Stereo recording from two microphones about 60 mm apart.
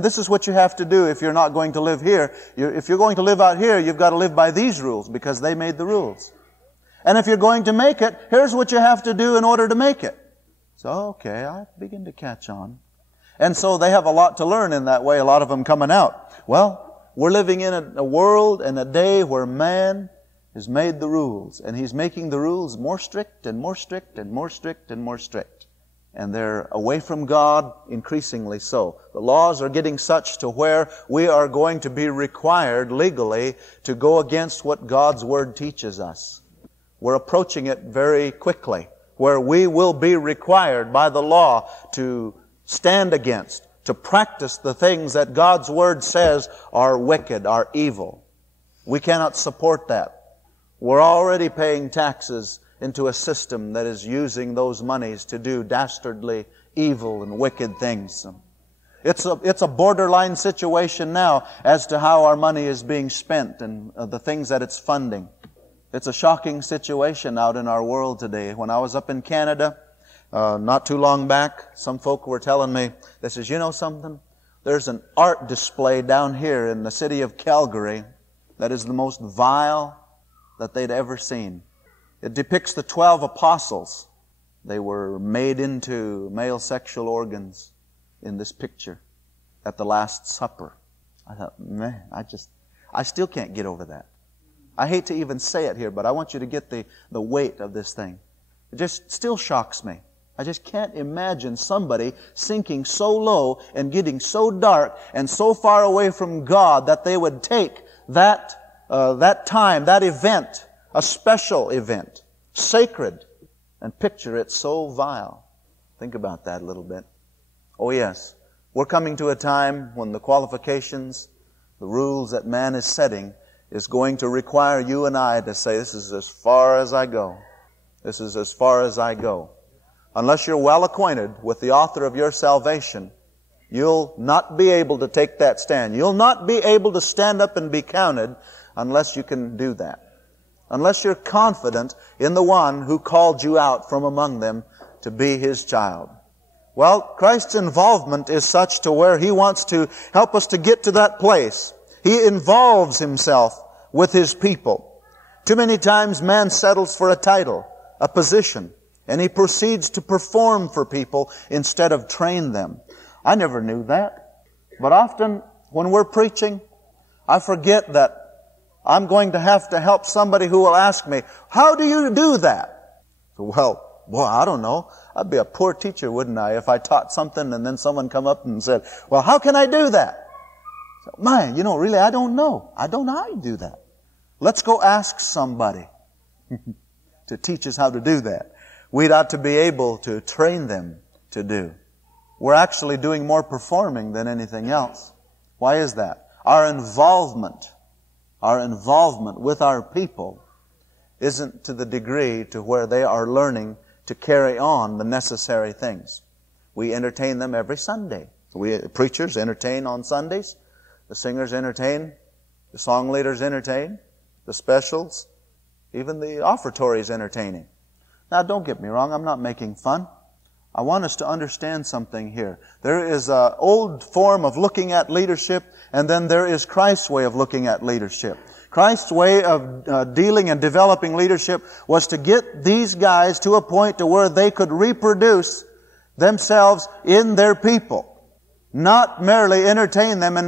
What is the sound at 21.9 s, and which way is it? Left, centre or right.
A man's voice, left.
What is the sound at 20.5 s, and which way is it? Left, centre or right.
A man's voice, left.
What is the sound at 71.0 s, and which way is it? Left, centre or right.
A man's voice, left.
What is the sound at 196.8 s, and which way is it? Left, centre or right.
Speech, left.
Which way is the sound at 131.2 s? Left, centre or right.
Left.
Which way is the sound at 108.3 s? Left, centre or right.
Left.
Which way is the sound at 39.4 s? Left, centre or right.
Left.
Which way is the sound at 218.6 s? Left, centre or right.
Left.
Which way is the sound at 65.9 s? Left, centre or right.
Left.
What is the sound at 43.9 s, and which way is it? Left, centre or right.
A man's voice, left.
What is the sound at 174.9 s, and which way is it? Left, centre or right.
A man's voice, left.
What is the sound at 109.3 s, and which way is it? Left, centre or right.
A man's voice, left.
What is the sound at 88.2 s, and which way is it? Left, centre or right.
A man's voice, left.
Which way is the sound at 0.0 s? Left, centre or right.
Left.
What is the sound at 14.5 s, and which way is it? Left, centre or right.
A man's voice, left.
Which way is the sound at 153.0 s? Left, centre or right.
Left.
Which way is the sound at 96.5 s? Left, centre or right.
Left.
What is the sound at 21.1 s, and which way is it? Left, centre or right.
A man's voice, left.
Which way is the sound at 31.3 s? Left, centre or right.
Left.